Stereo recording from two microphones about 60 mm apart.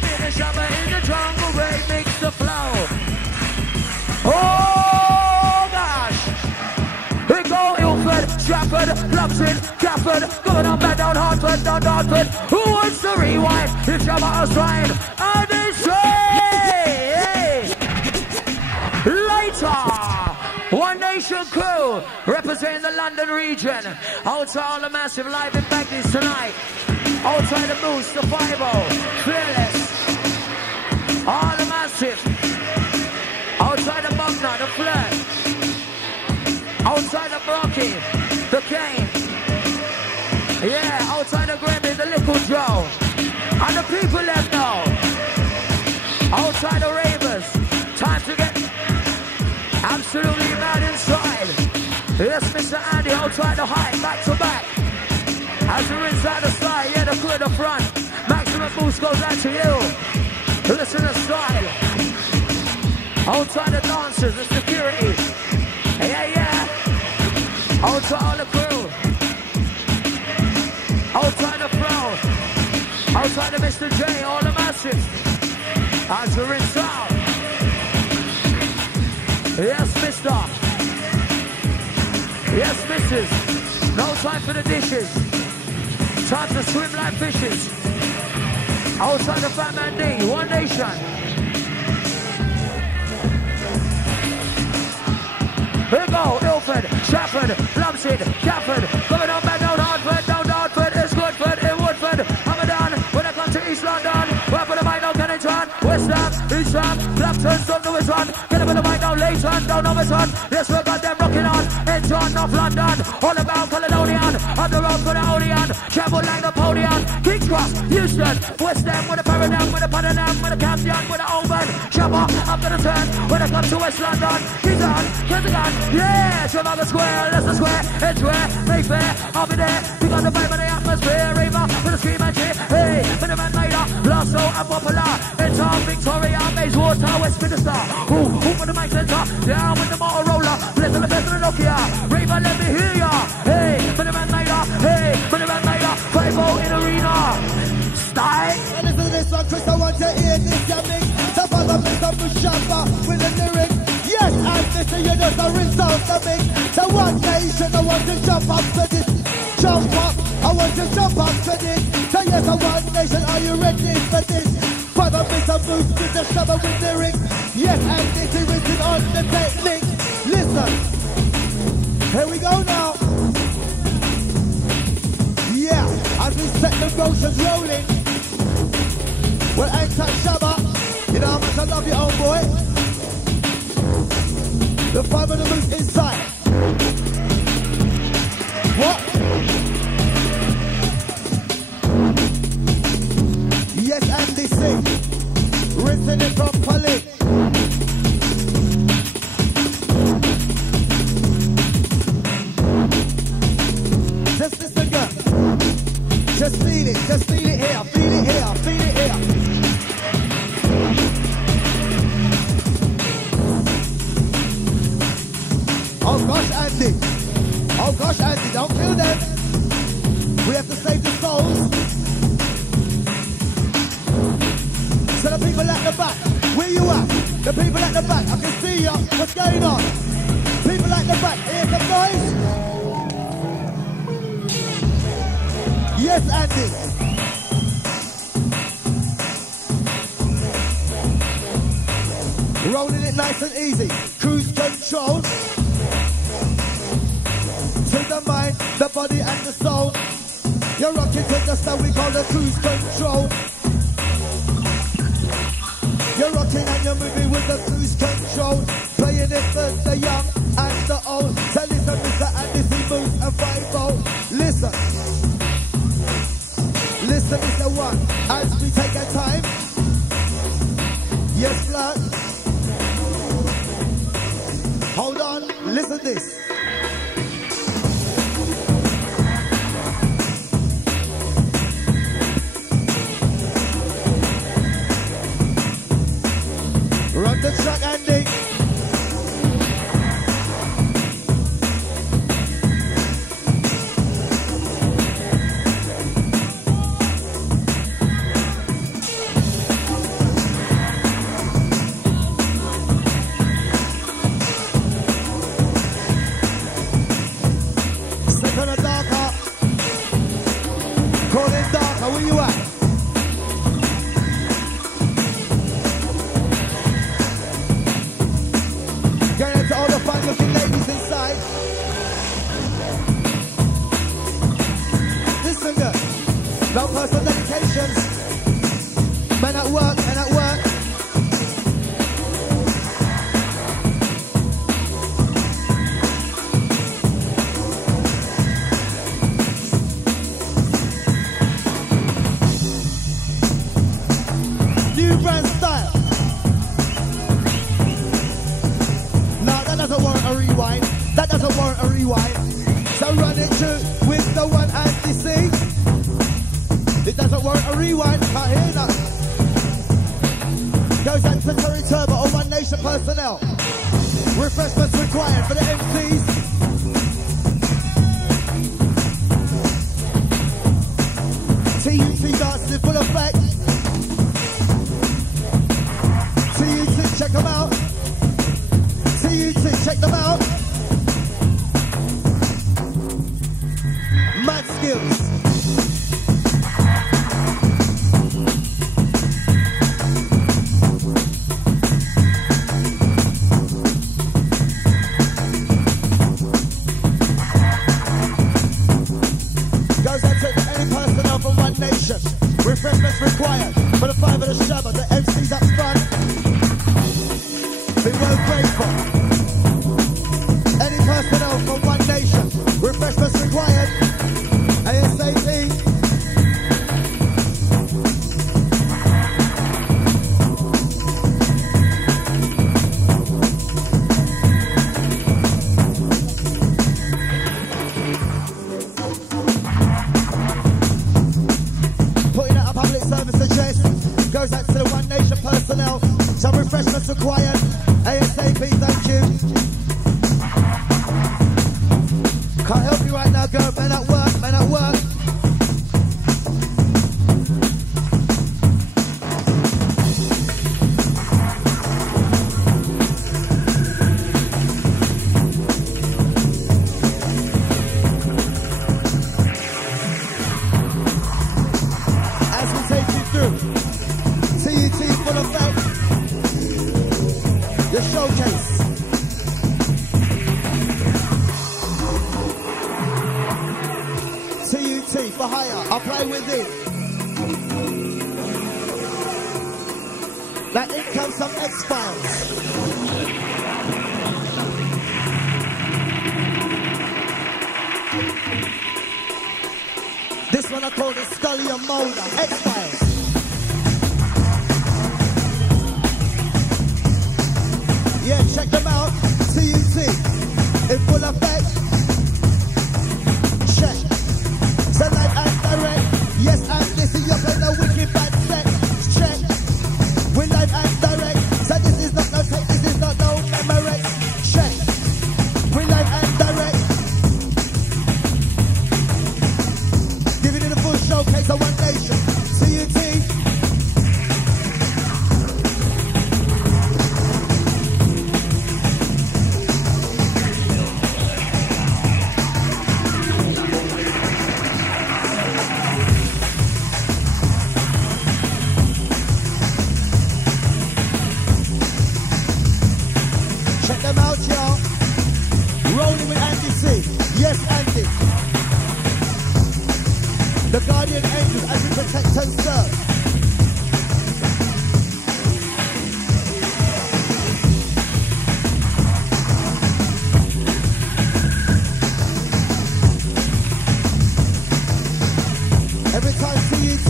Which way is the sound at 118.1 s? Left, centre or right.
Left.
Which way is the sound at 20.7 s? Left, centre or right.
Left.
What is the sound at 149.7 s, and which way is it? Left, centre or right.
Music, left.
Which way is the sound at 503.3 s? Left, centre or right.
Left.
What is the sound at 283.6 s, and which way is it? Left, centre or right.
Music, left.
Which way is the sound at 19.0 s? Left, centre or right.
Left.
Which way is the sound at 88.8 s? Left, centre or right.
Left.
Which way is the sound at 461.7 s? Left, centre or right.
Left.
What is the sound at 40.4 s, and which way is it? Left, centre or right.
Speech, left.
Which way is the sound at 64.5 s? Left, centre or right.
Left.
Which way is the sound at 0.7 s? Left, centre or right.
Left.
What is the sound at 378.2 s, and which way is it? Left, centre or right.
Music, left.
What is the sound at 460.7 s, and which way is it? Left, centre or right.
Music, left.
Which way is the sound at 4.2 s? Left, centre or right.
Left.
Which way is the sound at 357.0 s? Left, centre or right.
Left.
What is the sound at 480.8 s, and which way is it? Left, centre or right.
Music, left.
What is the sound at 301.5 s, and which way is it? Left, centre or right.
Music, left.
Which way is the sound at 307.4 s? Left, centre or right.
Left.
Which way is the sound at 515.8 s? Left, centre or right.
Left.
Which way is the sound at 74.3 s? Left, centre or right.
Left.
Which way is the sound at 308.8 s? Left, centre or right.
Left.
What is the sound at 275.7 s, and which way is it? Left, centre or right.
Music, left.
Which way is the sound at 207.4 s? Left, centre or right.
Left.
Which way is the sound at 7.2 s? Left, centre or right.
Left.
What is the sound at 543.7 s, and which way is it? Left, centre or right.
Music, left.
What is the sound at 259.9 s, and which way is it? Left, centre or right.
Music, left.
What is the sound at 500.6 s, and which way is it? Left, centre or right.
Music, left.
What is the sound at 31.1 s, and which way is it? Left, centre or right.
Music, left.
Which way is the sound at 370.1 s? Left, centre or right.
Left.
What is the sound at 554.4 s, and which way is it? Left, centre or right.
Music, left.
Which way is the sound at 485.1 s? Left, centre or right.
Left.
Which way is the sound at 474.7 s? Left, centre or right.
Left.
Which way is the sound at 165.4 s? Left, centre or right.
Left.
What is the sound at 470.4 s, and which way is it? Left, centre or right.
Music, left.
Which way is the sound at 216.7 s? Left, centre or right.
Left.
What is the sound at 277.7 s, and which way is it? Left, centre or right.
Music, left.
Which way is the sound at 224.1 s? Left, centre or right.
Left.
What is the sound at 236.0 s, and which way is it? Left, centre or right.
Speech, left.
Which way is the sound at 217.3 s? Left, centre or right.
Left.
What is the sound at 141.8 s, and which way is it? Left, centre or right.
Music, left.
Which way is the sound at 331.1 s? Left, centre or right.
Left.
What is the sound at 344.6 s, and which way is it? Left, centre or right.
Music, left.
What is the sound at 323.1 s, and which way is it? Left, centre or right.
Music, left.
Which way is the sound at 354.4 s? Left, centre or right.
Left.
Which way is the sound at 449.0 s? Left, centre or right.
Left.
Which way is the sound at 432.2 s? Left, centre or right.
Left.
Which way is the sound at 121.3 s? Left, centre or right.
Left.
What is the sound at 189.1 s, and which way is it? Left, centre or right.
Music, left.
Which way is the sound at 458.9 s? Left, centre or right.
Left.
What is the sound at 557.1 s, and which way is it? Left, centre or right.
Music, left.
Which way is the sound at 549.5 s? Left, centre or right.
Left.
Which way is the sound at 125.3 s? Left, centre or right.
Left.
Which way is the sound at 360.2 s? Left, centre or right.
Left.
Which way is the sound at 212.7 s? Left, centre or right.
Left.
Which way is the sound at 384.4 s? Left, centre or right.
Left.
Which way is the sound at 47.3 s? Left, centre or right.
Left.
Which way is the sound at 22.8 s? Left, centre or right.
Left.